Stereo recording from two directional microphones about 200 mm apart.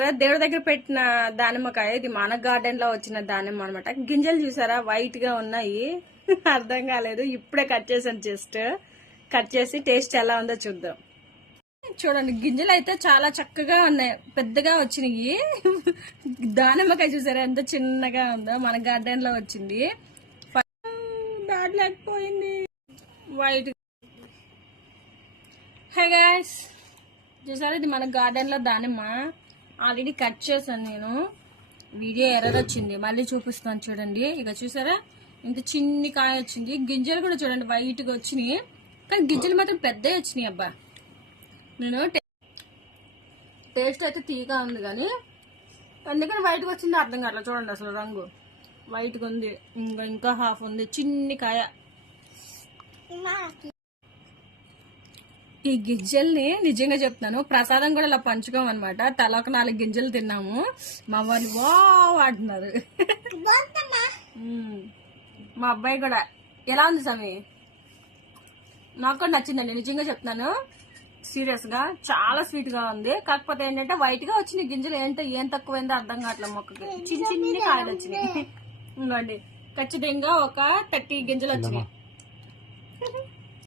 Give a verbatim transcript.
దేవుడి దగ్గర పెట్టిన దానిమ్మకాయ, ఇది మన గార్డెన్ లో వచ్చిన దానిమ్మ అనమాట. గింజలు చూసారా వైట్ గా ఉన్నాయి, అర్థం కాలేదు, ఇప్పుడే కట్ చేసాను. జస్ట్ కట్ చేసి టేస్ట్ ఎలా ఉందో చూద్దాం. చూడండి గింజలు అయితే చాలా చక్కగా ఉన్నాయి, పెద్దగా వచ్చినాయి. దానిమ్మకాయ చూసారా ఎంత చిన్నగా ఉందో, మన గార్డెన్ లో వచ్చింది. బ్యాడ్ లేకపోయింది వైట్. హే గైస్ చూసారా, ఇది మన గార్డెన్ లో దానిమ్మ. ఆల్రెడీ కట్ చేశాను నేను, వీడియో ఎర్రర్ వచ్చింది, మళ్ళీ చూపిస్తాను చూడండి. ఇక చూసారా ఇంత చిన్ని కాయ వచ్చింది. గింజలు కూడా చూడండి వైట్ గా వచ్చినాయి, కానీ గింజలు మాత్రం పెద్దవి వచ్చినాయి. అబ్బా నేను టేస్ట్ అయితే తీగా ఉంది, కానీ ఎందుకని వైట్ గా వచ్చిందో అర్థం కావట్లేదు. చూడండి అసలు రంగు వైట్ గా ఉంది, ఇంకా ఇంకా హాఫ్ ఉంది, చిన్ని కాయ. ఈ గింజల్ని నిజంగా చెప్తున్నాను, ప్రసాదం కూడా ఇలా పంచుకోం అనమాట. తల ఒక నాలుగు గింజలు తిన్నాము, మా వాళ్ళు వావ్ అంటున్నారు. మా అబ్బాయి కూడా. ఎలా ఉంది సమీ? నాకు కూడా నచ్చిందండి, నిజంగా చెప్తున్నాను, సీరియస్ గా చాలా స్వీట్ గా ఉంది. కాకపోతే ఏంటంటే వైట్ గా వచ్చిన గింజలు ఏంటో ఏం తక్కువైందో అర్థం కావట్లేదు. మొక్కకి చిన్న చిన్న కాయలు వచ్చినాయి. ఇంకోండి ఖచ్చితంగా ఒక థర్టీ గింజలు వచ్చినాయి.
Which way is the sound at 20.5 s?
50° right (ahead or behind).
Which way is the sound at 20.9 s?
50° right (ahead or behind).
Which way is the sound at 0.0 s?
10° right (ahead or behind).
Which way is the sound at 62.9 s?
45° right (ahead or behind).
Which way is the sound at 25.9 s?
50° right (ahead or behind).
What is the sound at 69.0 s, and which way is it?
A woman's voice, 15° right (ahead or behind).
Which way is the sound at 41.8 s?
50° right (ahead or behind).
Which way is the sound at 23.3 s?
45° right (ahead or behind).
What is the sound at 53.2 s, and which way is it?
A woman's voice, 20° right (ahead or behind).